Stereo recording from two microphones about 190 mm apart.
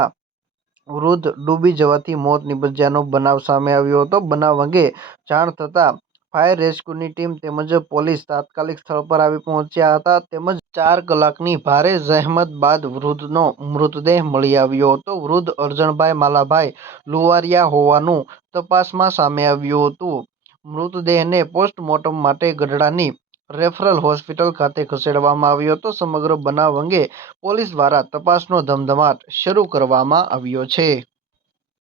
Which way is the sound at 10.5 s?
10° right (ahead or behind).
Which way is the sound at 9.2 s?
25° right (ahead or behind).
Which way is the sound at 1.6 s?
10° right (ahead or behind).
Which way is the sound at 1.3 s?
25° right (ahead or behind).